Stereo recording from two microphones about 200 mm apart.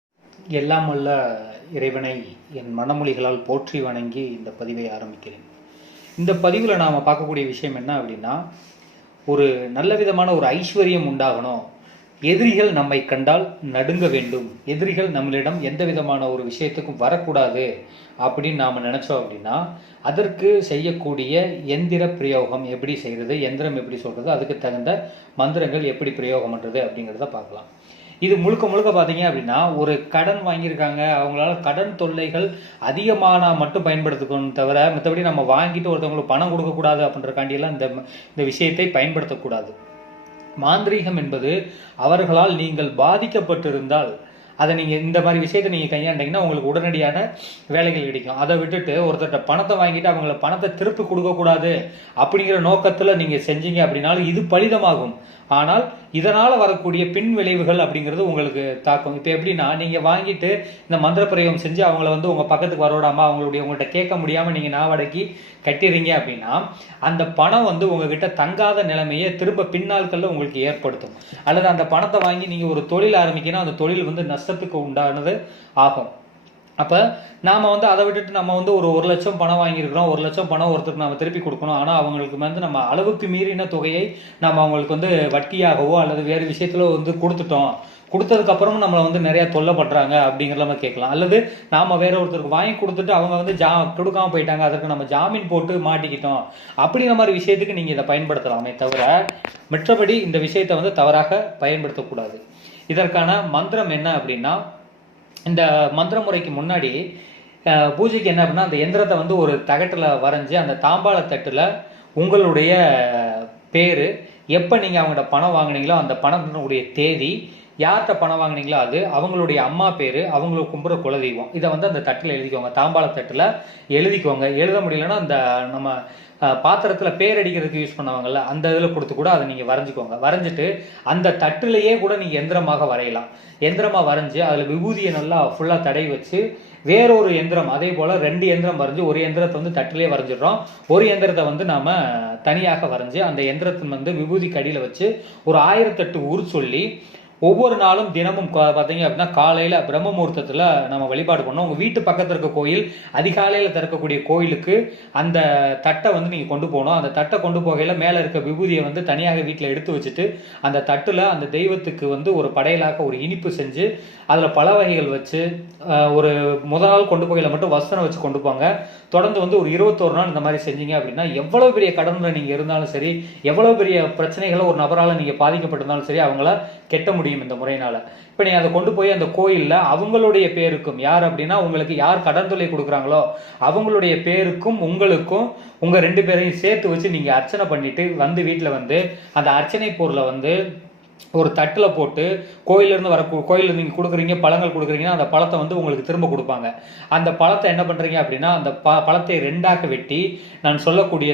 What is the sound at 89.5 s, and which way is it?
A man's voice, 35° right (ahead or behind).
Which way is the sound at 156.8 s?
30° right (ahead or behind).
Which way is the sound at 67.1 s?
30° right (ahead or behind).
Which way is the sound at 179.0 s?
25° right (ahead or behind).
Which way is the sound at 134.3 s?
25° right (ahead or behind).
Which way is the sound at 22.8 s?
30° right (ahead or behind).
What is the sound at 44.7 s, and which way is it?
Speech, 35° right (ahead or behind).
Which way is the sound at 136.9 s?
35° right (ahead or behind).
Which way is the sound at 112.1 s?
20° right (ahead or behind).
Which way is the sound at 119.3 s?
25° right (ahead or behind).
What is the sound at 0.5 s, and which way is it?
A man's voice, 35° right (ahead or behind).